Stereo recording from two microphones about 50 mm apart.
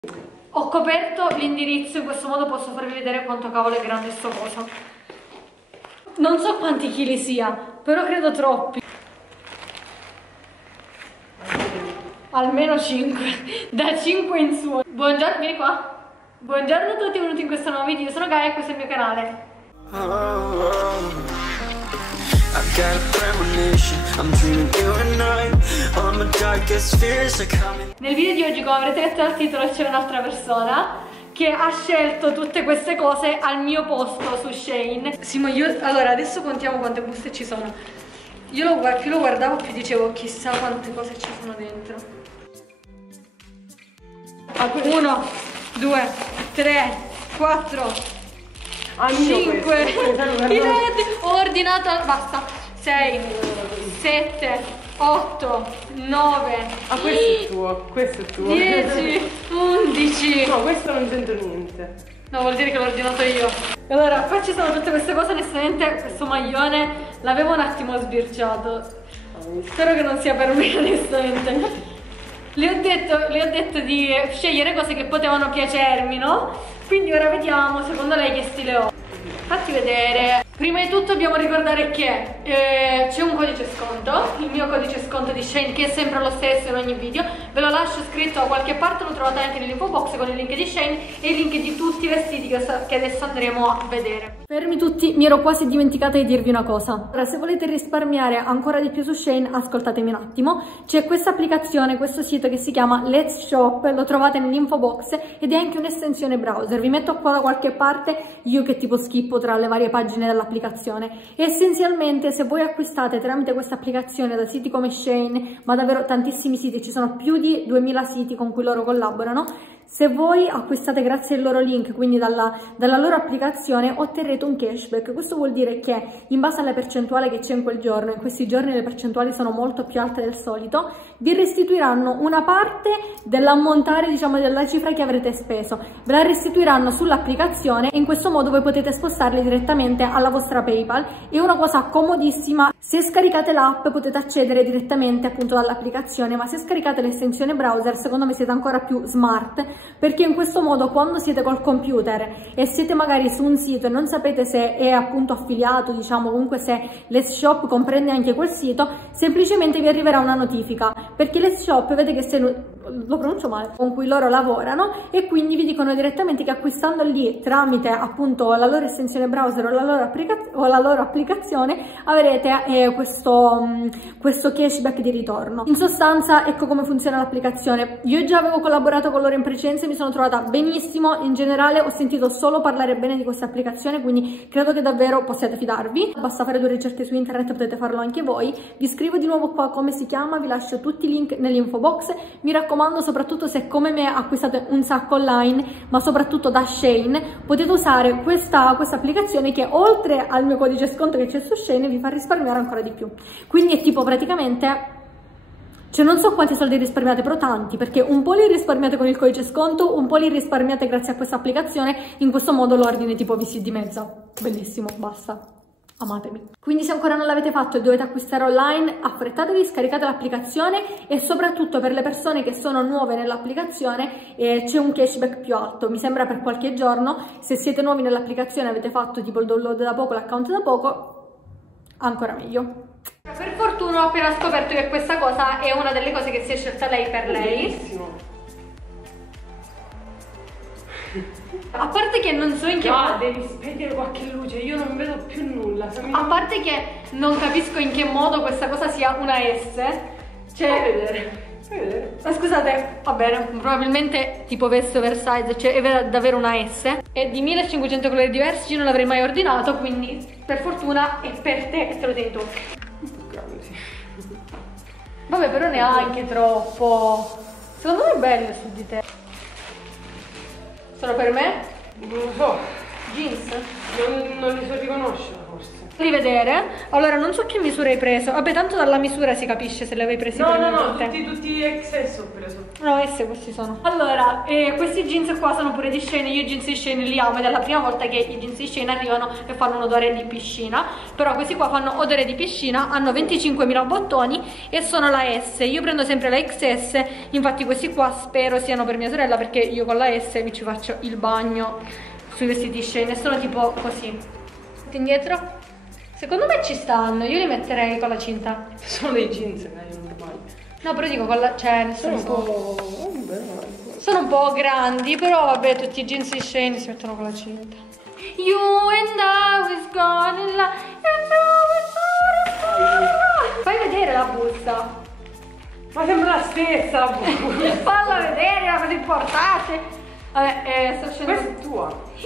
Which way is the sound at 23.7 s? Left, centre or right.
Centre.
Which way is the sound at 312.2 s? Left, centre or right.
Centre.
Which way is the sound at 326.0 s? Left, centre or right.
Centre.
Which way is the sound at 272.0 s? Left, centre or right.
Centre.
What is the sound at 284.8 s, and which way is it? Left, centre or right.
A woman's voice, centre.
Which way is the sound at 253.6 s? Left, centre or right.
Centre.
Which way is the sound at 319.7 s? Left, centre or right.
Centre.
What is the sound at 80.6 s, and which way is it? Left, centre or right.
A woman's voice, left.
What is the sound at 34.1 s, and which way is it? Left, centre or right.
Music, centre.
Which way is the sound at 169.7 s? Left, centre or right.
Right.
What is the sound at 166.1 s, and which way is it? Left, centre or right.
A woman's voice, right.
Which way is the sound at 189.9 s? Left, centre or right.
Right.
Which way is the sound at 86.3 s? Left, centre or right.
Centre.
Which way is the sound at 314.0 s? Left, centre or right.
Centre.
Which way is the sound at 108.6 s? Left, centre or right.
Right.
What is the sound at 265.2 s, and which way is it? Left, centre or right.
A woman's voice, left.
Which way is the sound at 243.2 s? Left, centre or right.
Centre.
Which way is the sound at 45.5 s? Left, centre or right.
Centre.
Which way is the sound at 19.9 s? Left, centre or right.
Centre.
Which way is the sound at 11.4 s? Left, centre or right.
Centre.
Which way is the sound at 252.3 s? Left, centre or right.
Centre.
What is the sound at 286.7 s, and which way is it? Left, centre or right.
A woman's voice, centre.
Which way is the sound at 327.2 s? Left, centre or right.
Left.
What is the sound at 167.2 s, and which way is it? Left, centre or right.
A woman's voice, right.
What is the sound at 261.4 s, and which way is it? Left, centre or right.
A woman's voice, left.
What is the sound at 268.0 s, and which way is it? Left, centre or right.
A woman's voice, left.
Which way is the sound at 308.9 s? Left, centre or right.
Centre.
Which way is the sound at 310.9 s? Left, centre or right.
Centre.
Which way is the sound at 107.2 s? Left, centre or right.
Right.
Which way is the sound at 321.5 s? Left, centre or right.
Centre.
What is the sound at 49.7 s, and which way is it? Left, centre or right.
A woman's voice, centre.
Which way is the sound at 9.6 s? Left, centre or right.
Right.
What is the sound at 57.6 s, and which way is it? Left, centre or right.
Speech, left.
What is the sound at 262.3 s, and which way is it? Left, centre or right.
A woman's voice, left.